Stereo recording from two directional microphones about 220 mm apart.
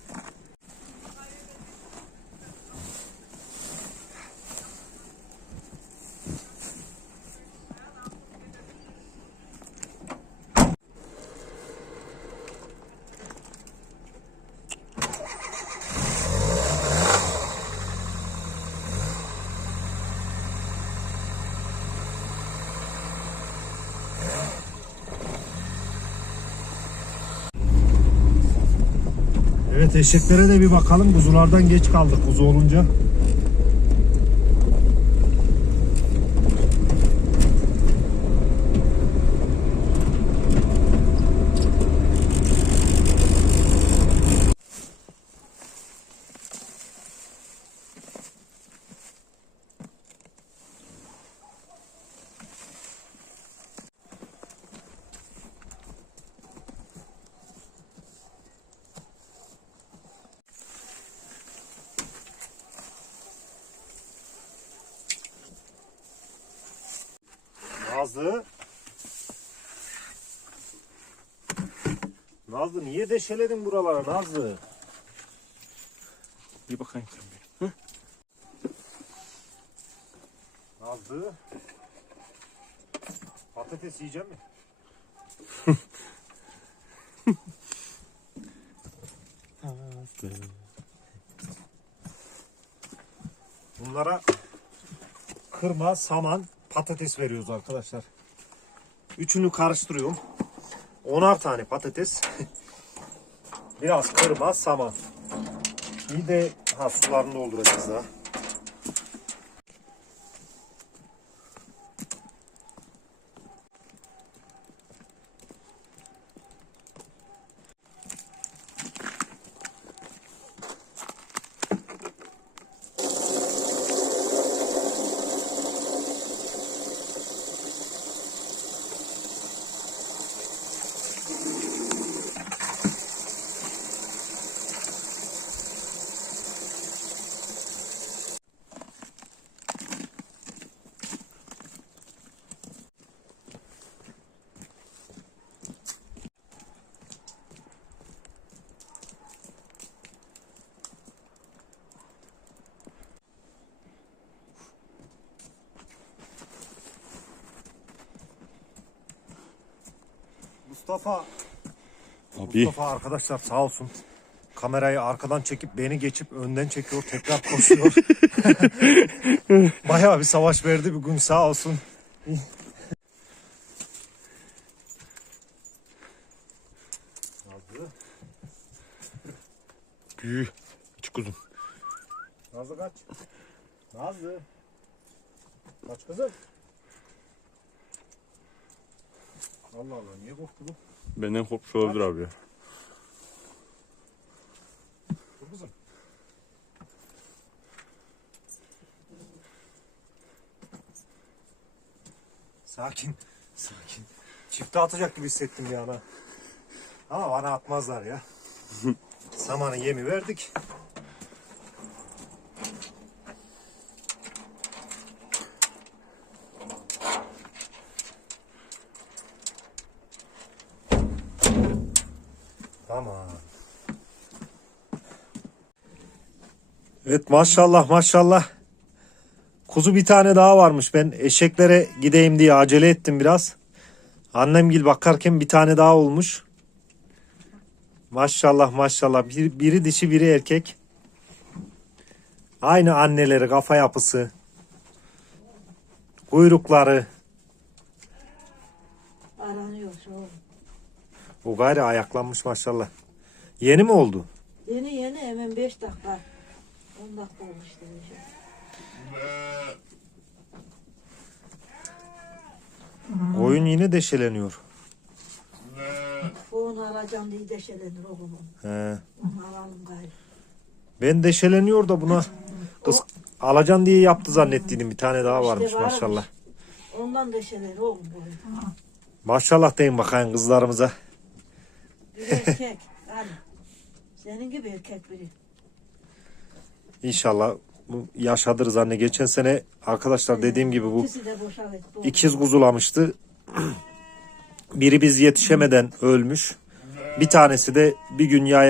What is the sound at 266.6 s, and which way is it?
Speech, 30° right (ahead or behind).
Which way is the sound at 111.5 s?
10° left (ahead or behind).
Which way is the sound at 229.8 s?
5° right (ahead or behind).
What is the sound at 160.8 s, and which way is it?
Speech, 15° left (ahead or behind).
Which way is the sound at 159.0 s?
Centre (ahead or behind).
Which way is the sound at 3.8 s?
5° right (ahead or behind).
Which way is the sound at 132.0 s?
15° right (ahead or behind).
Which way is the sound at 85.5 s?
10° left (ahead or behind).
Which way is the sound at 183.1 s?
Centre (ahead or behind).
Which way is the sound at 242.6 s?
10° right (ahead or behind).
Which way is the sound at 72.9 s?
Centre (ahead or behind).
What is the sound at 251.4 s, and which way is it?
A man's voice, 10° right (ahead or behind).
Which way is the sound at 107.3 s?
5° left (ahead or behind).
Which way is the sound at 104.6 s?
10° right (ahead or behind).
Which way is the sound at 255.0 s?
30° right (ahead or behind).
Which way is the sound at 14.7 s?
10° right (ahead or behind).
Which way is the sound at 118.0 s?
Centre (ahead or behind).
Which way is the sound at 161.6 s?
10° left (ahead or behind).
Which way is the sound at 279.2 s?
10° right (ahead or behind).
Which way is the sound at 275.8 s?
10° right (ahead or behind).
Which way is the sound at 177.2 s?
15° right (ahead or behind).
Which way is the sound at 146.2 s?
30° right (ahead or behind).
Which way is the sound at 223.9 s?
5° right (ahead or behind).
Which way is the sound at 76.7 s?
Centre (ahead or behind).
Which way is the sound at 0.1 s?
10° right (ahead or behind).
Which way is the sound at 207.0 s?
15° right (ahead or behind).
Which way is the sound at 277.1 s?
30° right (ahead or behind).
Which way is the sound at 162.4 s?
Centre (ahead or behind).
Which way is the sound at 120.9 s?
Centre (ahead or behind).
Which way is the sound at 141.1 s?
5° right (ahead or behind).